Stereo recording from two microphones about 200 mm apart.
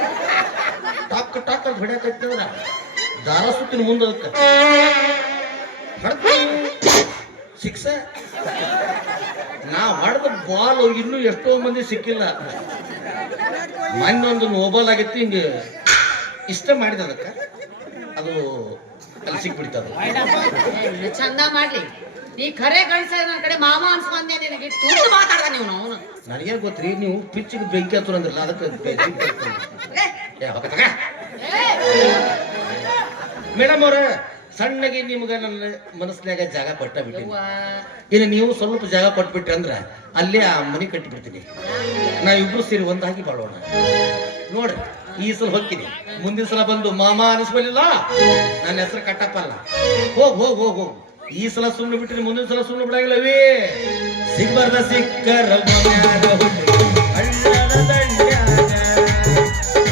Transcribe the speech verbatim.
Talk talk ಅಂತ ಹೊಡ್ಯಾಕತ್ತಿದ್ರ ದಾರ ಸುತ್ತಿನ ಮುಂದೆ ಅದಕ್ಕೆ ಹೊಡ್ದು ಸಿಕ್ಸ ನಾ ಹೊಡೆದ ಬಾಲ್ ಇನ್ನೂ ಎಷ್ಟೋ ಮಂದಿ ಸಿಕ್ಕಿಲ್ಲ. ಮೊನ್ನೊಂದು ನೋಬಲ್ ಆಗೈತಿ ಹಿಂಗೆ ಇಷ್ಟ ಮಾಡಿದ ಅದಕ್ಕೆ ಅದು ಅಲ್ಲಿ ಸಿಕ್ಬಿಡ್ತದ. ಚಂದ ಮಾಡ್ಲಿ ನೀ ಖರೆ ಗಂಡಸ ನನ್ನ ಕಡೆ ಮಾಮ ಅನ್ಸ್ಕೊಂಡೆ ನಿನಗೆ ತುಂಬ ಮಾತಾಡ್ದ ನೀವು. ಅವನು ನನಗೇನು ಗೊತ್ತ್ರಿ ನೀವು ಪಿಚ್ಚಿಗೆ ಬೆಂಕಿ ಹತ್ರ ಅಂದ್ರಲ್ಲ ಅದಕ್ಕೆ ಮೇಡಮ್ ಅವ್ರ ಸಣ್ಣಗೆ ನಿಮ್ಗೆ ನನ್ನ ಮನಸ್ಸಿನಾಗ ಜಾಗ ಕೊಟ್ಟ ಬಿಟ್ಟಿನಿ. ಇನ್ನು ನೀವು ಸ್ವಲ್ಪ ಜಾಗ ಕೊಟ್ಬಿಟ್ರಿ ಅಂದ್ರೆ ಅಲ್ಲೇ ಆ ಮನೆ ಕಟ್ಟಿಬಿಡ್ತೀನಿ. ನಾವಿಬ್ರು ಸೇರಿ ಒಂದಾಗಿ ಬಾಳೋಣ. ನೋಡ್ರಿ ಈ ಸಲ ಹೋಗ್ತೀನಿ, ಮುಂದಿನ ಸಲ ಬಂದು ಮಾಮ ಅನಿಸ್ಬಲಿಲ್ಲ ನನ್ನ ಹೆಸರು ಕಟ್ಟಪ್ಪ ಅಲ್ಲ. ಹೋಗ್ ಹೋಗ್ ಹೋಗ್ ಹೋಗ್ ಈ ಸಲ ಸುಮ್ಮನೆ ಬಿಟ್ಟಿರಿ, ಮುಂದಿನ ಸಲ ಸುಮ್ಮನೆ ಬಿಡಾಗಿಲ್ಲವೇ. ಸಿಗ್ಬಾರ್ದ ಸಿಕ್ಕರ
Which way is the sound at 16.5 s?
55° right (ahead or behind).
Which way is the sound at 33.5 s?
55° right (ahead or behind).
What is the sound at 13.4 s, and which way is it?
A man's voice, 60° right (ahead or behind).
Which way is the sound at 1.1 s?
55° right (ahead or behind).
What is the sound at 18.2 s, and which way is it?
A man's voice, 55° right (ahead or behind).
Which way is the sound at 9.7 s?
55° right (ahead or behind).